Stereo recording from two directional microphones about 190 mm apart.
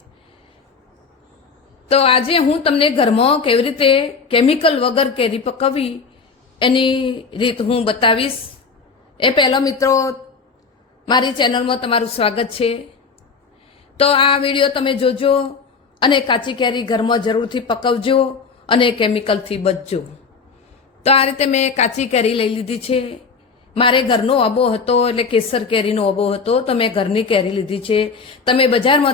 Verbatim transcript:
તો આજે હું તમને ઘરમાં કેવી રીતે કેમિકલ વગર કેરી પકવવી એની રીત હું બતાવીશ. એ પહેલો મિત્રો મારી ચેનલમાં તમારું સ્વાગત છે. તો આ વિડીયો તમે જોજો અને કાચી કેરી ઘરમાં જરૂરથી પકવજો અને કેમિકલથી બચજો. તો આ રીતે મેં કાચી કેરી લઈ લીધી છે. મારે ઘરનો આંબો હતો એટલે કેસર કેરીનો આંબો હતો તો મેં ઘરની કેરી લીધી છે. તમે બજારમાં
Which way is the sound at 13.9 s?
30° left (ahead or behind).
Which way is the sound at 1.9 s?
30° left (ahead or behind).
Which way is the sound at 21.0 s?
30° left (ahead or behind).